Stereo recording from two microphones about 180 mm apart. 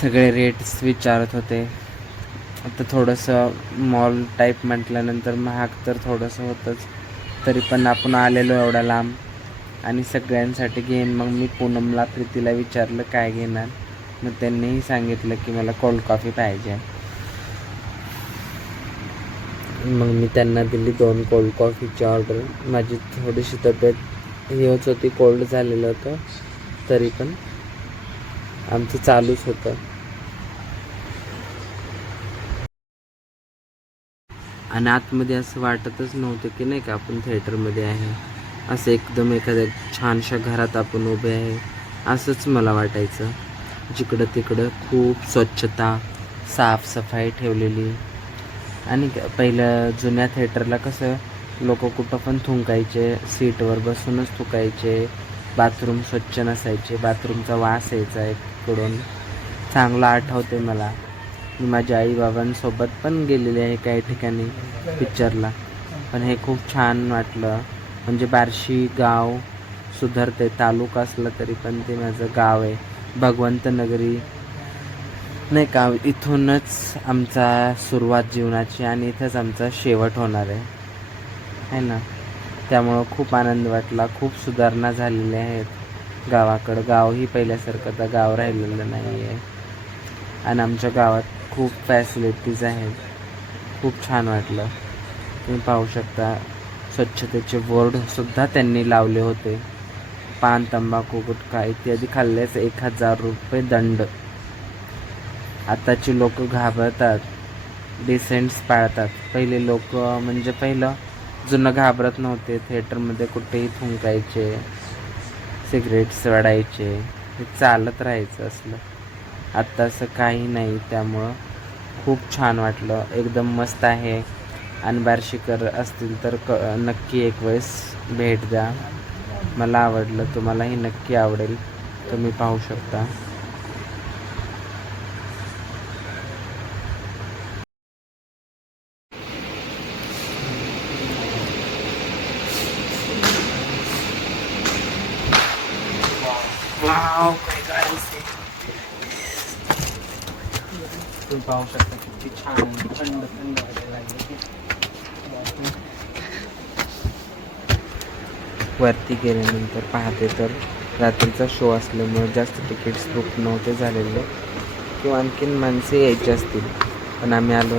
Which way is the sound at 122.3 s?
5° right (ahead or behind).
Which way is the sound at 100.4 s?
10° right (ahead or behind).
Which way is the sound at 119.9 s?
10° right (ahead or behind).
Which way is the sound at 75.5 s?
15° right (ahead or behind).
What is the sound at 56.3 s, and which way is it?
Speech, 10° right (ahead or behind).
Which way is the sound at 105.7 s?
10° right (ahead or behind).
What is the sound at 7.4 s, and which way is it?
Speech, 5° right (ahead or behind).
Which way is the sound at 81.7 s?
10° right (ahead or behind).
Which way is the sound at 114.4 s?
15° right (ahead or behind).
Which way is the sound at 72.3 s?
15° right (ahead or behind).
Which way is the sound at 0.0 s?
Centre (ahead or behind).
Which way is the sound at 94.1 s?
10° right (ahead or behind).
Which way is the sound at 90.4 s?
10° right (ahead or behind).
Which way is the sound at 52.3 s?
5° right (ahead or behind).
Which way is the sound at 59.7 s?
10° right (ahead or behind).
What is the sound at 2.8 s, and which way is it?
Speech, centre (ahead or behind).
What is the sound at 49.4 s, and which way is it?
Speech, 5° right (ahead or behind).